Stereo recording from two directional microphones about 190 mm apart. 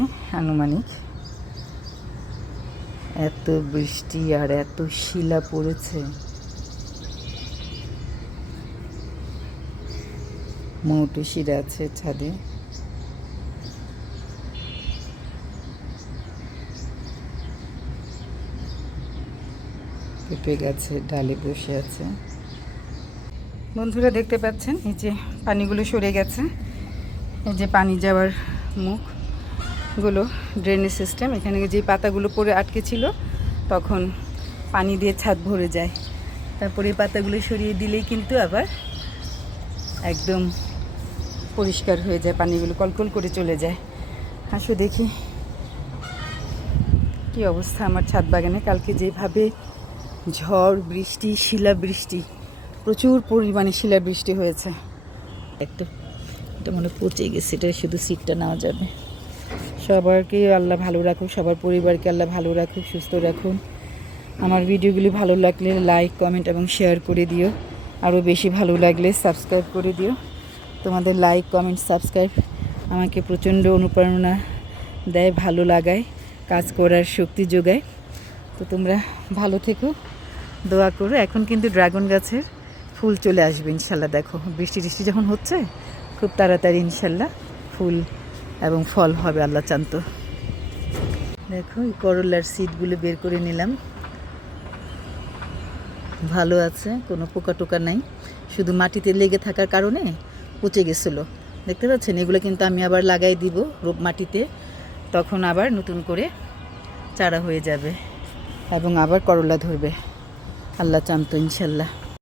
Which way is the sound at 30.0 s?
Centre (ahead or behind).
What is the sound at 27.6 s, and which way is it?
Speech, centre (ahead or behind).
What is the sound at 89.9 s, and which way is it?
Speech, 15° right (ahead or behind).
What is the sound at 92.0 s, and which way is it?
Speech, 15° right (ahead or behind).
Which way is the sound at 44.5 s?
15° right (ahead or behind).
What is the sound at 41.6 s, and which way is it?
A woman's voice, 25° right (ahead or behind).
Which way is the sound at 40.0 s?
10° right (ahead or behind).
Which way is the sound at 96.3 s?
20° right (ahead or behind).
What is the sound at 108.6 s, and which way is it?
Speech, 25° right (ahead or behind).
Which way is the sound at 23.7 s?
Centre (ahead or behind).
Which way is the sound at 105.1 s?
10° right (ahead or behind).